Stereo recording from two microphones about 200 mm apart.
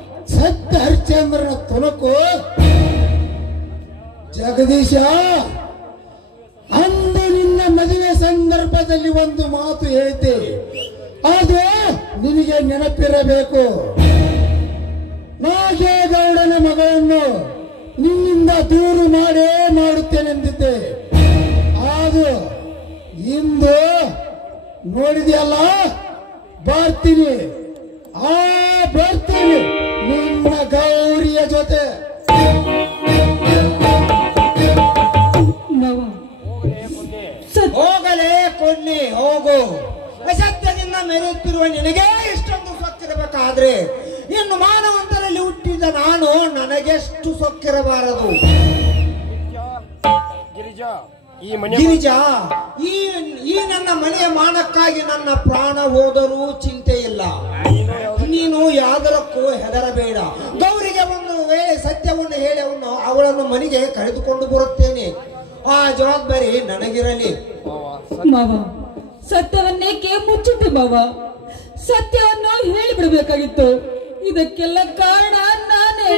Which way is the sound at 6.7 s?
55° left (ahead or behind).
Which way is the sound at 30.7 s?
55° left (ahead or behind).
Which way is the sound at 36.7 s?
30° left (ahead or behind).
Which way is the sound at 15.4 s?
55° left (ahead or behind).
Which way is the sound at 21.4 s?
55° left (ahead or behind).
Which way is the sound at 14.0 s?
55° left (ahead or behind).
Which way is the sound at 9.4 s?
55° left (ahead or behind).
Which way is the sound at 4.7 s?
55° left (ahead or behind).